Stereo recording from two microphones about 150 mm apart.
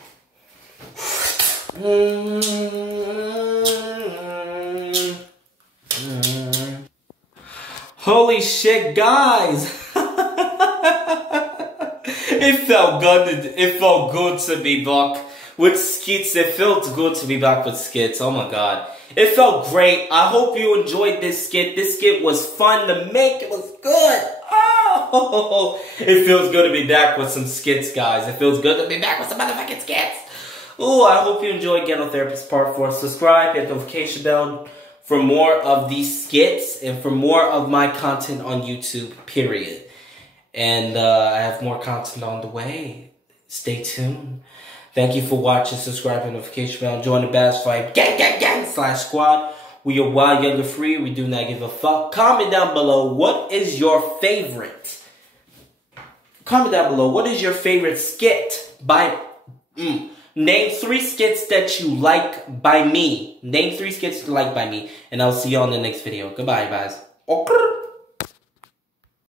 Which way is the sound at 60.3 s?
Centre (ahead or behind).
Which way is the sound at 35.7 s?
Centre (ahead or behind).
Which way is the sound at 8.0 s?
5° left (ahead or behind).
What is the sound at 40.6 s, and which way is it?
Speech, centre (ahead or behind).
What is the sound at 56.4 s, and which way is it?
Speech, 10° left (ahead or behind).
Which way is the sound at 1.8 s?
35° right (ahead or behind).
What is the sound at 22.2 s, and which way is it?
Speech, 15° left (ahead or behind).